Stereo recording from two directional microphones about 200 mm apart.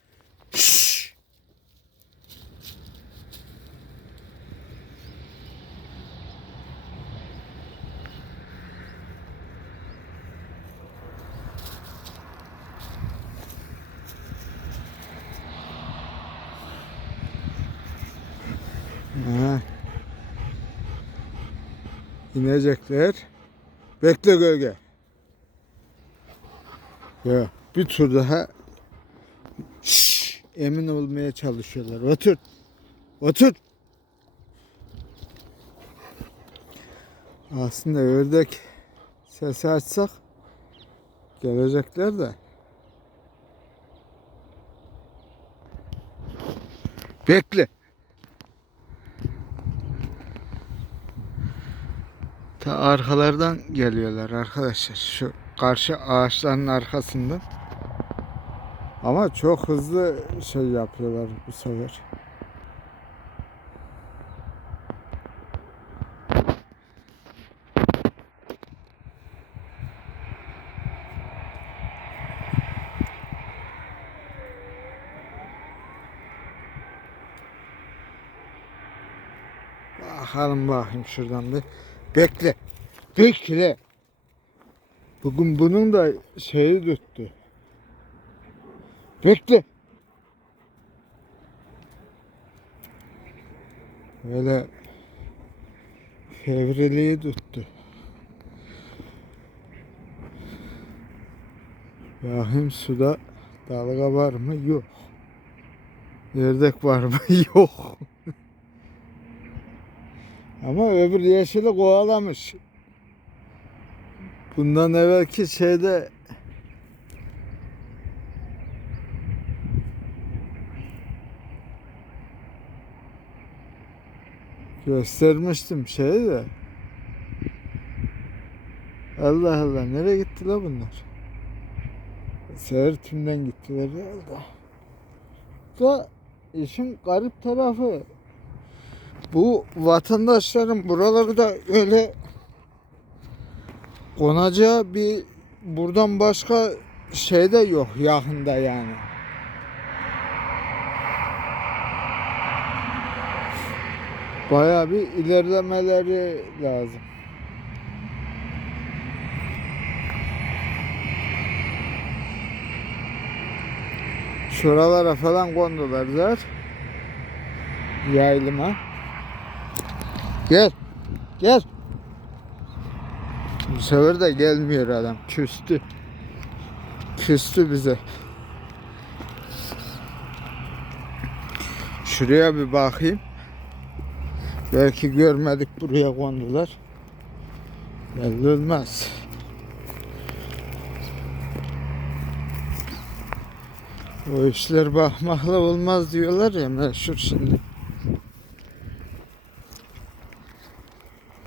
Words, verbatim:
Shh. Ha. İnecekler. Bekle gölge. Ya bir tur daha. Şşş, emin olmaya çalışıyorlar. Otur. Otur. Aslında ördek sesi açsak gelecekler de. Bekle. Ta arkalardan geliyorlar arkadaşlar. Şu karşı ağaçların arkasından. Ama çok hızlı şey yapıyorlar bu sefer. Bakalım bakayım şuradan bir. Bekle. Bekle. Bugün bunun da şeyi tuttu. Bekle. Böyle fevriliği tuttu. Bakayım suda dalga var mı? Yok. Ördek var mı? Yok. Ama öbür yeşili kovalamış. Bundan evvelki şeyde göstermiştim şeyi de. Allah Allah, nereye gittiler bunlar? Seher tümden gittiler herhalde. Da işin garip tarafı, bu vatandaşların buraları da öyle konacağı bir buradan başka şey de yok yakında yani. Bayağı bir ilerlemeleri lazım. Şuralara falan kondular zaten. Yaylıma. Gel. Gel. Bu sefer de gelmiyor adam. Küstü. Küstü bize. Şuraya bir bakayım. Belki görmedik, buraya kondular. Belli olmaz. O işler bakmakla olmaz diyorlar ya, meşhur şimdi.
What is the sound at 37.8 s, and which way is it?
Speech, 20° left (ahead or behind).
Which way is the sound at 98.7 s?
25° left (ahead or behind).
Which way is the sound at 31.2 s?
60° left (ahead or behind).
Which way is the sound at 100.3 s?
30° left (ahead or behind).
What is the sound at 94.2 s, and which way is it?
Speech, 25° left (ahead or behind).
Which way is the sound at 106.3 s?
25° left (ahead or behind).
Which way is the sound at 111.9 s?
35° left (ahead or behind).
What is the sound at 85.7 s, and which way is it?
Speech, 10° left (ahead or behind).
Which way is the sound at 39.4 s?
40° left (ahead or behind).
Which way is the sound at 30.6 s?
35° left (ahead or behind).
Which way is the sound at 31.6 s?
45° left (ahead or behind).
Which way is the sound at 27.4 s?
30° left (ahead or behind).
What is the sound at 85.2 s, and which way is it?
Speech, 25° left (ahead or behind).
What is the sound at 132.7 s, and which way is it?
Speech, 30° left (ahead or behind).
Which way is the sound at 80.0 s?
15° left (ahead or behind).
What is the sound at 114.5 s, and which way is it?
Speech, 25° left (ahead or behind).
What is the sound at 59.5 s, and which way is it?
Speech, 30° left (ahead or behind).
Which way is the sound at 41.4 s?
30° left (ahead or behind).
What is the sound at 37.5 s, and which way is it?
Speech, 40° left (ahead or behind).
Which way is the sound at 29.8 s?
25° left (ahead or behind).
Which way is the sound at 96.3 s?
35° left (ahead or behind).